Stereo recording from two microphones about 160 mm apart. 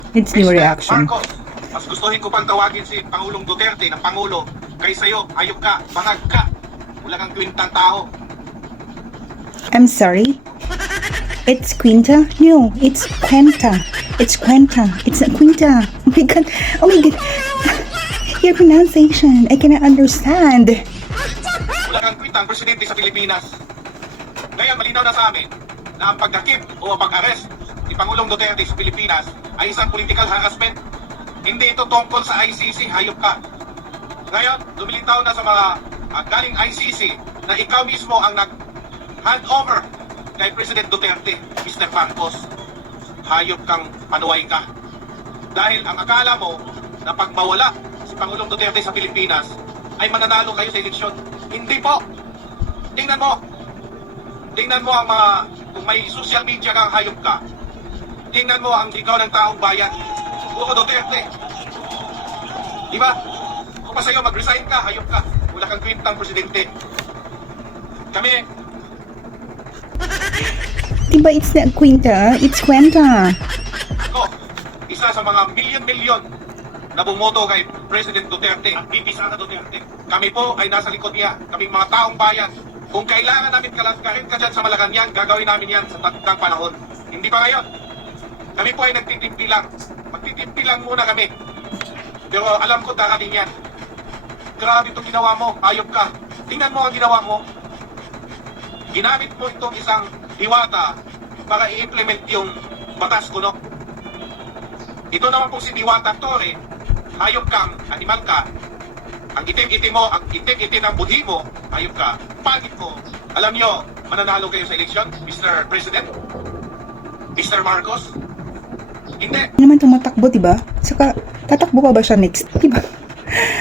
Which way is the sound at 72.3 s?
Centre (ahead or behind).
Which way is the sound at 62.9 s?
25° right (ahead or behind).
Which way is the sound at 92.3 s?
30° right (ahead or behind).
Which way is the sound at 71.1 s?
20° left (ahead or behind).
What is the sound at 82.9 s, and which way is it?
A man's voice, 25° right (ahead or behind).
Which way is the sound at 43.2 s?
30° right (ahead or behind).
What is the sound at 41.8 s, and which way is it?
A man's voice, 30° right (ahead or behind).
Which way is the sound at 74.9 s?
25° right (ahead or behind).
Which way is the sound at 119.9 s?
15° left (ahead or behind).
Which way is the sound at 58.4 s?
30° right (ahead or behind).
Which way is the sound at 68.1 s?
35° right (ahead or behind).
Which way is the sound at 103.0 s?
30° right (ahead or behind).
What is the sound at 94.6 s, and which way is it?
A man's voice, 25° right (ahead or behind).